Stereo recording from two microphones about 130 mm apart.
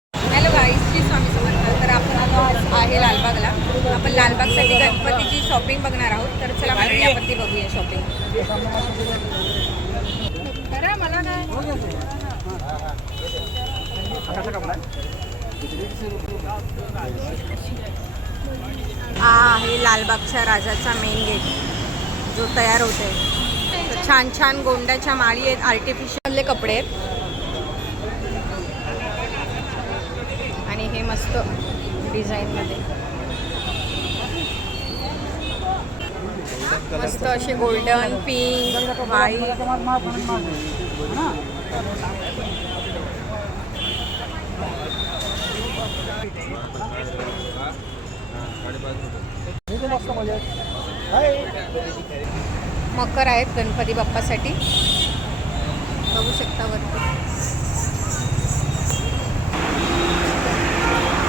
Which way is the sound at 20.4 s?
20° right (ahead or behind).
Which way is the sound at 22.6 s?
20° right (ahead or behind).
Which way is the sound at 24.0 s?
15° right (ahead or behind).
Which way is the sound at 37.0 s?
5° right (ahead or behind).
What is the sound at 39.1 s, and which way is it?
Speech, 20° right (ahead or behind).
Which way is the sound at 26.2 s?
5° left (ahead or behind).